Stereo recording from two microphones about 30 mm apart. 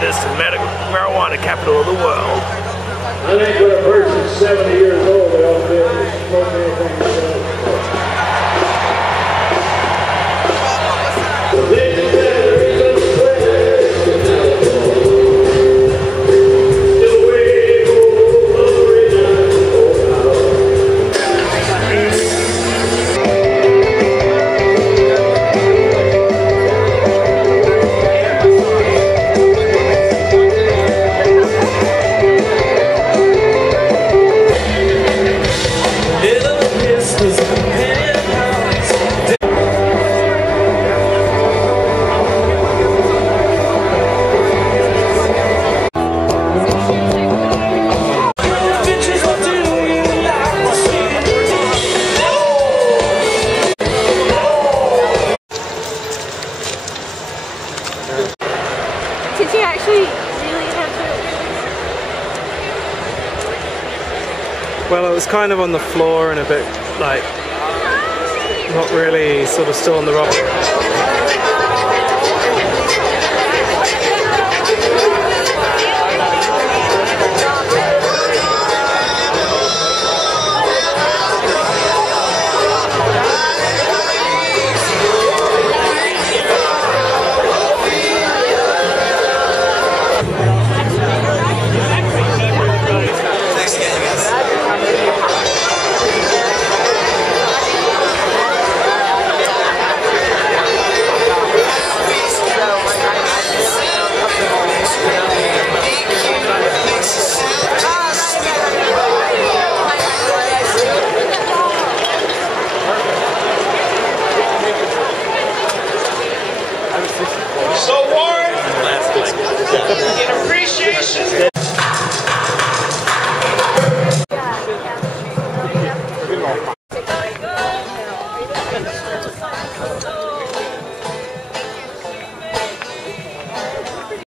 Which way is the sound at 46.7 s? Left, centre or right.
Centre.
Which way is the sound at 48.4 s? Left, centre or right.
Centre.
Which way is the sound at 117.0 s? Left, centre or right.
Right.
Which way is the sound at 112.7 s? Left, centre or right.
Centre.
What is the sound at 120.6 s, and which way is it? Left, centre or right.
Music, left.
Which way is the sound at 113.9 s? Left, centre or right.
Centre.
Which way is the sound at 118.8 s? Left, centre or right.
Right.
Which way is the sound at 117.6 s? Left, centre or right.
Centre.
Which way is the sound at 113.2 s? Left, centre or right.
Centre.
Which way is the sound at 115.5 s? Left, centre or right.
Left.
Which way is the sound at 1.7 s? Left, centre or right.
Centre.